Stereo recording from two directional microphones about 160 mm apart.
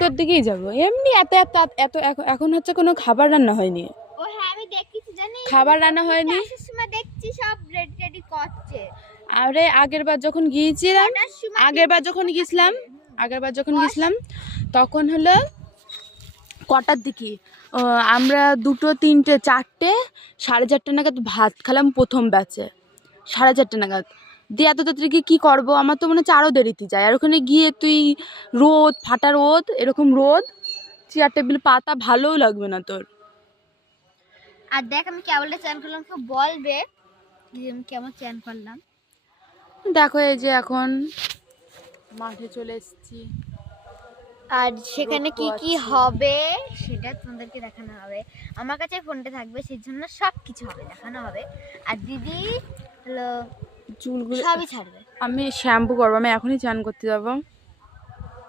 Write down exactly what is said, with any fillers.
তোর দিকেই যাবো। এমনি এত এত এত এখন হচ্ছে কোনো খাবার রান্না হয়নি। ও হ্যাঁ আমি দেখেছি জানি খাবার রান্না হয়নি। সময় দেখছি সব রেডি রেডি করছে। আরে আগের বার যখন গিয়েছিলাম আগের বার যখন গিয়েছিলাম আগের বার যখন গিয়েছিলাম তখন হলো কটার দিকে আমরা দুটো তিনটে চারটে সাড়ে চারটে নাগাদ ভাত খেলাম প্রথম ব্যাচে, সাড়ে চারটে নাগাদ। দিয়ে এত তাড়াতাড়ি কী করবো, আমার তো মনে হচ্ছে আরও দেরিতে যায়। আর ওখানে গিয়ে তুই রোদ ফাটা রোদ, এরকম রোদ, চেয়ার টেবিল পাতা, ভালোও লাগবে না তোর। আর দেখ আমি কেবল চ্যান করলাম, কেউ বলবে কেমন চ্যান করলাম। দেখো এই যে এখন মাঠে চলে এসেছি, আর সেখানে কি কি হবে সেটা তোমাদেরকে দেখানো হবে। আমার কাছে ফোনটা থাকবে, সেই জন্য সব কিছু হবে দেখানো হবে। আর দিদি হলো চুলগুলো সবই ছাড়বে। আমি শ্যাম্পু করবো, আমি এখনই চান করতে যাবো।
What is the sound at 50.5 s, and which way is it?
A woman's voice, 15° right (ahead or behind).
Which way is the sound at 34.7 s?
20° left (ahead or behind).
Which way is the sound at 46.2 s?
10° left (ahead or behind).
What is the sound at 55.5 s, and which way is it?
A woman's voice, 5° right (ahead or behind).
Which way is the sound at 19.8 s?
25° left (ahead or behind).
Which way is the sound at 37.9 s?
50° left (ahead or behind).